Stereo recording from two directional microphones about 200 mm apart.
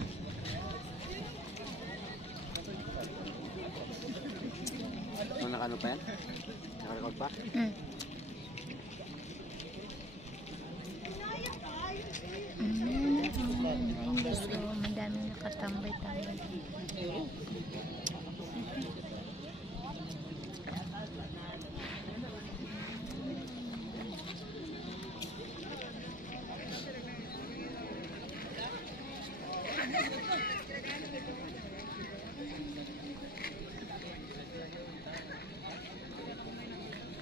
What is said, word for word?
Ano, nakano pa yan? Nakarecord pa? Mm. Mm, guys, so, madaming nakatambay-tambay.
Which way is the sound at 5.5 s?
20° left (ahead or behind).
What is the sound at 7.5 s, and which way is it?
Speech, centre (ahead or behind).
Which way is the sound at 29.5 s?
45° left (ahead or behind).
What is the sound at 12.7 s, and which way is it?
Vehicle, 40° left (ahead or behind).